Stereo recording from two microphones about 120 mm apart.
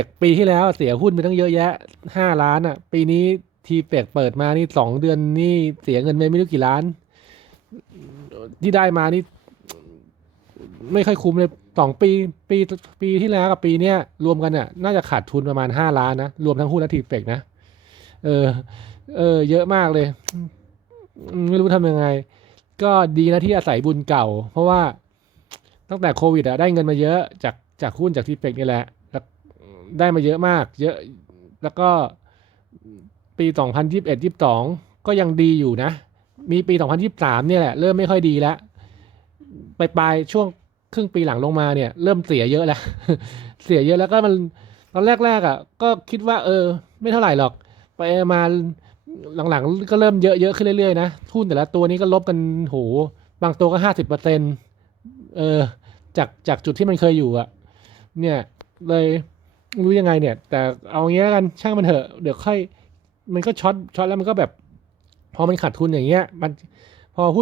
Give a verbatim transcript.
ปีที่แล้วเสียหุ้นไปตั้งเยอะแยะห้าล้านอ่ะปีนี้ทีเปกเปิดมานี่สองเดือนนี่เสียเงินไปไม่รู้กี่ล้านที่ได้มานี่ไม่ค่อยคุ้มเลยสองปีปีปีที่แล้วกับปีเนี้ยรวมกันอ่ะน่าจะขาดทุนประมาณห้าล้านนะรวมทั้งหุ้นและทีเปกนะเออเออเยอะมากเลยไม่รู้ทำยังไงก็ดีนะที่อาศัยบุญเก่าเพราะว่าตั้งแต่โควิดอ่ะได้เงินมาเยอะจากจากหุ้นจากทีเปกนี่แหละแล้วได้มาเยอะมากเยอะแล้วก็ปีสองพันยี่สิบเอ็ด ยี่สิบสองก็ยังดีอยู่นะมีปีสองพันยี่สิบสามเนี่ยแหละเริ่มไม่ค่อยดีแล้วไปปลายช่วงครึ่งปีหลังลงมาเนี่ยเริ่มเสียเยอะแล้ว เสียเยอะแล้วก็มันตอนแรกๆอ่ะก็คิดว่าเออไม่เท่าไหร่หรอกไปมาหลังๆก็เริ่มเยอะๆขึ้นเรื่อยๆนะหุ้นแต่ละตัวนี้ก็ลบกันโหบางตัวก็ ห้าสิบเปอร์เซ็นต์ เออจากจากจุดที่มันเคยอยู่อ่ะเนี่ยเลยรู้ยังไงเนี่ยแต่เอางี้แล้วกันช่างมันเถอะเดี๋ยวค่อยมันก็ช็อตช็อตแล้วมันก็แบบพอมันขาดทุนอย่างเงี้ยมันพอ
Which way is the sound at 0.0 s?
50° right (ahead or behind).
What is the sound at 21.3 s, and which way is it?
Speech, 45° right (ahead or behind).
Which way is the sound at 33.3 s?
45° right (ahead or behind).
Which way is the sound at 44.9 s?
45° right (ahead or behind).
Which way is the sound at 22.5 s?
50° right (ahead or behind).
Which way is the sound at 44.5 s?
45° right (ahead or behind).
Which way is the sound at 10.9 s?
50° right (ahead or behind).